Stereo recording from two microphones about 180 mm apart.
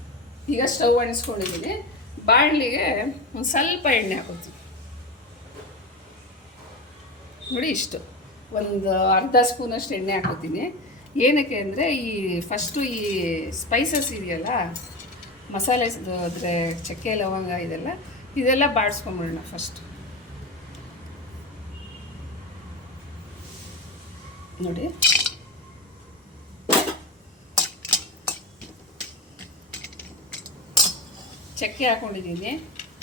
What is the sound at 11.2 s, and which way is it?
A woman's voice, 40° left (ahead or behind).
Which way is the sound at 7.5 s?
45° left (ahead or behind).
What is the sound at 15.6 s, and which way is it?
A woman's voice, 40° left (ahead or behind).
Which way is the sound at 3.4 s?
45° left (ahead or behind).